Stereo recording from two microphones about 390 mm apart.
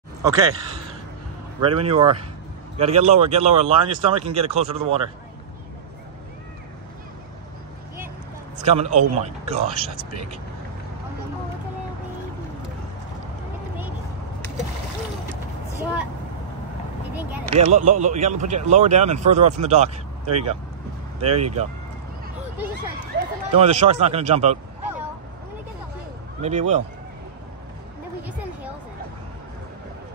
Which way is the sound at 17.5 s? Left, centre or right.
Centre.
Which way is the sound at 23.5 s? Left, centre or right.
Centre.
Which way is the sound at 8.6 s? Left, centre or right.
Centre.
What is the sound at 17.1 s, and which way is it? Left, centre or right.
Speech, centre.